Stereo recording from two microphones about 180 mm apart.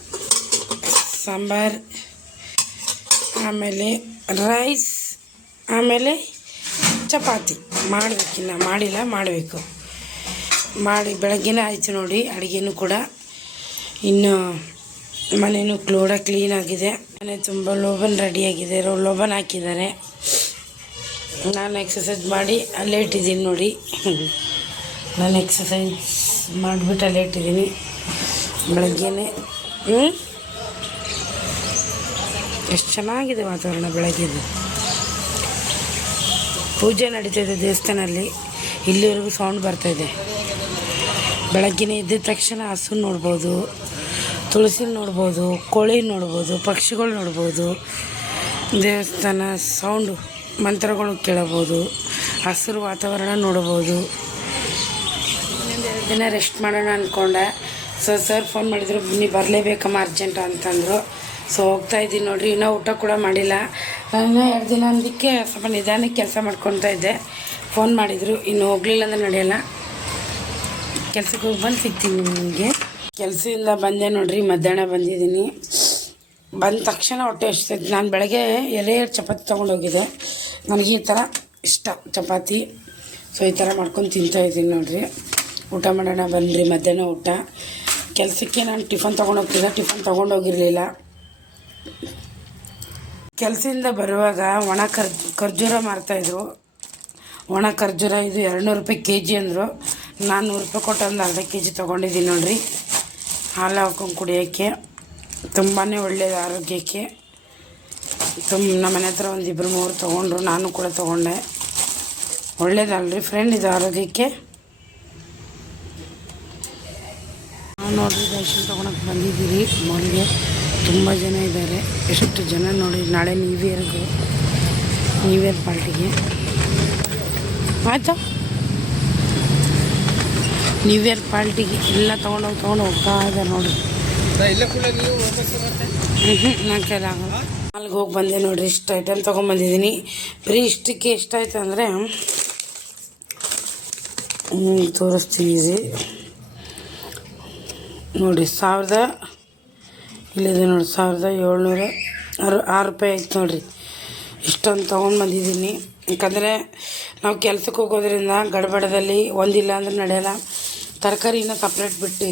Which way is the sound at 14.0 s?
35° right (ahead or behind).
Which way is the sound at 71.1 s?
5° right (ahead or behind).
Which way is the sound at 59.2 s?
10° right (ahead or behind).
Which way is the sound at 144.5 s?
15° right (ahead or behind).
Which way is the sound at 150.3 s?
5° right (ahead or behind).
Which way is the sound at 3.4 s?
20° right (ahead or behind).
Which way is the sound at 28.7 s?
10° right (ahead or behind).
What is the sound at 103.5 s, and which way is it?
Speech, 5° right (ahead or behind).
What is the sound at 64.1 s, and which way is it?
A woman's voice, 15° right (ahead or behind).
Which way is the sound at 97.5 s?
10° right (ahead or behind).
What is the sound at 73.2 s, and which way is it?
Speech, centre (ahead or behind).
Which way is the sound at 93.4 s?
15° right (ahead or behind).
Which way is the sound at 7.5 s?
25° right (ahead or behind).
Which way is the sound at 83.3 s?
50° right (ahead or behind).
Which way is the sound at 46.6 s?
5° right (ahead or behind).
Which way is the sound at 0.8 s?
25° right (ahead or behind).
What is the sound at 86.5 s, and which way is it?
Speech, 40° right (ahead or behind).